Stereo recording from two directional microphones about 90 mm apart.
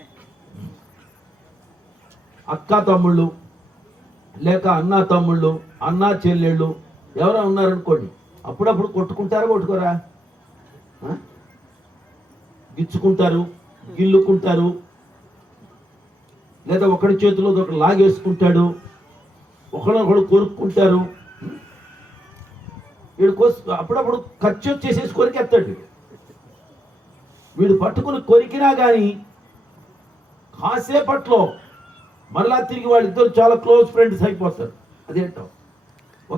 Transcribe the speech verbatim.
అక్క తమ్ముళ్ళు లేక అన్న తమ్ముళ్ళు అన్న చెల్లెళ్ళు ఎవరో ఉన్నారనుకోండి, అప్పుడప్పుడు కొట్టుకుంటారా కొట్టుకోరా? గిచ్చుకుంటారు, గిల్లుకుంటారు, లేదా ఒకటి చేతిలో ఒకటి లాగేసుకుంటాడు, ఒకడొకడు కొరుక్కుంటారు. వీడు కోసి అప్పుడప్పుడు ఖర్చు వచ్చేసేసి కొరికెత్తాడు. వీడు పట్టుకుని కొరికినా కానీ కాసేపట్లో మరలా తిరిగి వాళ్ళిద్దరు చాలా క్లోజ్ ఫ్రెండ్స్ అయిపోతారు. అదేంటో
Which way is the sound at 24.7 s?
20° right (ahead or behind).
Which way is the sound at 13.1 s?
15° right (ahead or behind).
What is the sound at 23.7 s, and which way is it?
A woman's voice, 15° right (ahead or behind).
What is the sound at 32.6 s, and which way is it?
A woman's voice, 5° right (ahead or behind).